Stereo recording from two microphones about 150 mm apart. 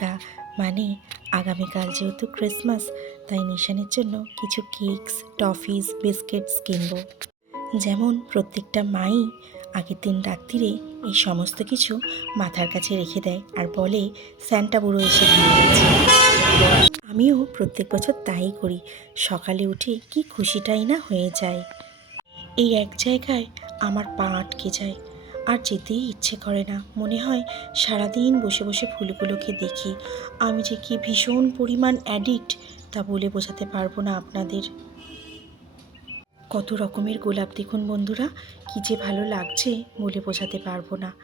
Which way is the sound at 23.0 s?
40° right (ahead or behind).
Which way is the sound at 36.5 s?
40° right (ahead or behind).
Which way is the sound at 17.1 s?
55° right (ahead or behind).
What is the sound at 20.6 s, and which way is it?
Speech, 45° right (ahead or behind).